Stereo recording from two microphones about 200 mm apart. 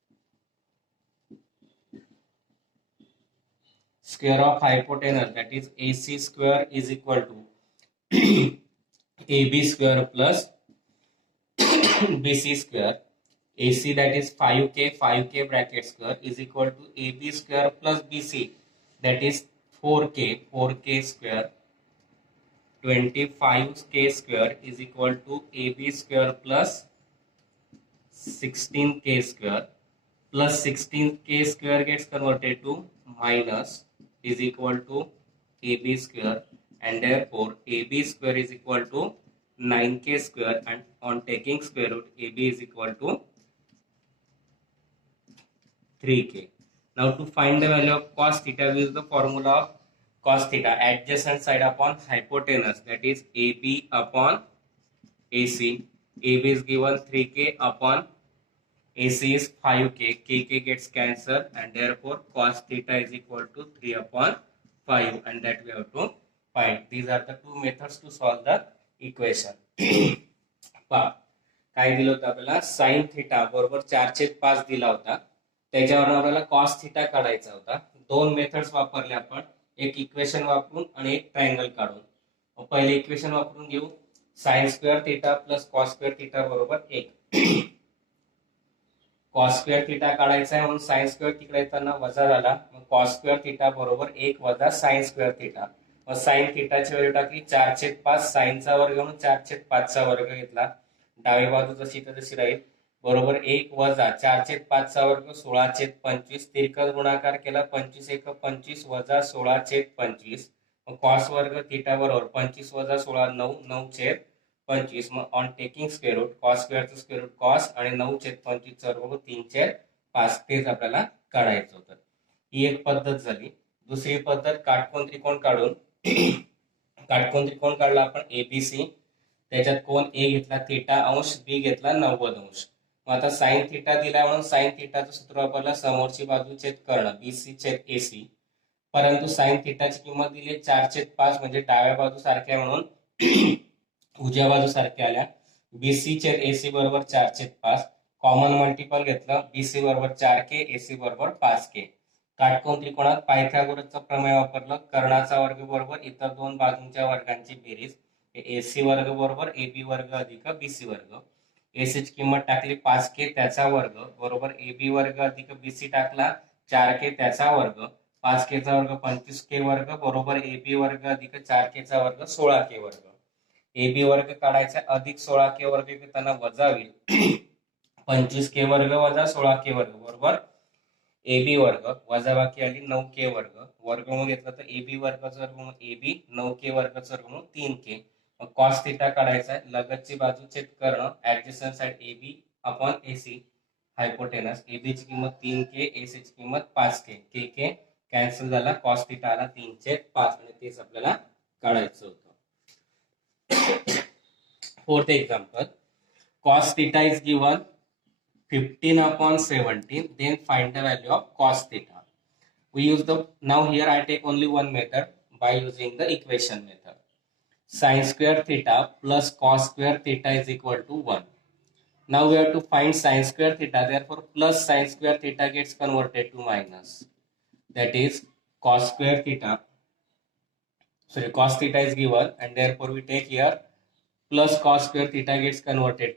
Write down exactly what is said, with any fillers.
Square of hypotenuse, that is A C square is equal to A B square plus B C square. A C, that is five K, five K bracket square, is equal to A B square plus B C, that is four K, four K square. twenty-five K square is equal to A B square plus sixteen K square, plus sixteen K square gets converted to minus is equal to A B square, and therefore A B square is equal to nine K square, and on taking square root A B is equal to three K. Now to find the value of cos theta, we use the formula of cos theta, adjacent side upon hypotenuse, that is A B upon A C. A B is given three K upon A C is five K, K K gets cancelled, and therefore cos theta is equal to three upon five, and that we have to find. These are the two methods to solve the equation. काय दिलं होतं आपल्याला, sine theta बरोबर चार छेद पाच दिला होता, त्याच्यावर आपल्याला कॉस थिटा काढायचा होता. दोन मेथड्स वापरले आपण, एक इक्वेशन वापरून आणि एक ट्रायंगल काढून. पहिले इक्वेशन वापरून घेऊ. Sine square theta plus cos square theta बरोबर एक. कॉस स्क्वेअर थिटा काढायचा आहे म्हणून साइन स्क्वेअर तिकडे येताना वजा झाला, मग कॉस स्क्वेअर थिटा बरोबर एक वजा साइन स्क्वेअर थिटा. मग साइन थिटाची व्हॅल्यू टाकली चार छेद पाच, साइनचा वर्ग म्हणून चार छेद पाचचा वर्ग घेतला, डावी बाजू जशी तर जशी राहील, बरोबर एक वजा चार छेद पाचचा वर्ग सोळा छेद पंचवीस, तिरकस गुणाकार केला, पंचवीस एक पंचवीस वजा सोळा छेद पंचवीस. मग कॉस वर्ग थिटा बरोबर पंचवीस वजा सोळा नऊ, नऊ छेद पंचवीस. मग on taking square root cos स्क्वेअरचं square root cos आणि नऊ छेद पंचवीस वर्ग तीन छेद पाच, तेच आपल्याला काढायचं होतं. ही एक पद्धत झाली. दुसरी पद्धत काटकोन त्रिकोण काढून. काटकोन त्रिकोण काढला आपण एबीसी, त्याच्यात कोण ए घेतला थिटा अंश, बी घेतला नव्वद अंश. मग आता साइन थिटा दिला म्हणून साइन थिटाचं सूत्र वापरलं, समोरची बाजू छेद कर्ण बीसी छेद एसी. परंतु साइन थिटाची किंमत दिली चार छेद पाच, म्हणजे डाव्या बाजू सारख्या म्हणून उजव्या बाजू सारख्या आल्या. बीसी छेद एसी बरोबर चार छेद पाच, कॉमन मल्टिपल घेतलं, बीसी बरोबर चार के, एसी बरोबर पाच के. काटकोन त्रिकोणात पायथागोरसचा प्रमेय वापरलं, कर्णाचा वर्ग बरोबर इतर दोन बाजूंच्या वर्गांची बेरीज, एसी वर्ग बरोबर एबी वर्ग अधिक बीसी वर्ग. एसी ची किंमत टाकली पाच के, त्याचा वर्ग बरोबर एबी वर्ग अधिक बीसी टाकला चार के, त्याचा वर्ग, पाच के चा वर्ग पंचवीस के वर्ग बरोबर एबी वर्ग अधिक चार के चा वर्ग सोळा के वर्ग. एबी वर्ग काढायचा अधिक सोळा के वर्ग घेताना वजा होईल, पंचवीस के वर्ग वजा सोळा के वर्ग बरोबर एबी वर्ग, वजा बाकी आली नऊ के वर्ग, वर्गमूळ घेतलं तर एबी वर्गाचं वर्गमूळ एबी, नऊ के वर्गाचं वर्गमूळ तीन के. मग कॉस थिटा काढायचा आहे, लगतची बाजू छेद कर्ण, adjacent side AB upon AC hypotenuse. AB ची किंमत तीन के, एसी ची किंमत पाच के, के के कॅन्सल झाला, कॉस थिटा आला तीन छेद पाच, आणि तेच आपल्याला काढायचं होतं. Fourth example, cos theta is given fifteen upon seventeen, then find the value of cos theta. We use the, now here I take only one method by using the equation method. Sin square theta plus cos square theta is equal to one. Now we have to find sin square theta, therefore plus sin square theta gets converted to minus. That is cos square theta, sorry cos theta is given, and therefore we take here plus cos square theta gets converted to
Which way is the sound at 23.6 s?
30° right (ahead or behind).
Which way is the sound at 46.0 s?
30° right (ahead or behind).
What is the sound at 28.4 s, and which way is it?
Speech, 30° right (ahead or behind).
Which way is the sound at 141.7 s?
30° right (ahead or behind).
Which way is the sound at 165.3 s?
30° right (ahead or behind).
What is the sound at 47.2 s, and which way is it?
Speech, 25° right (ahead or behind).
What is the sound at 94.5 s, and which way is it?
Speech, 30° right (ahead or behind).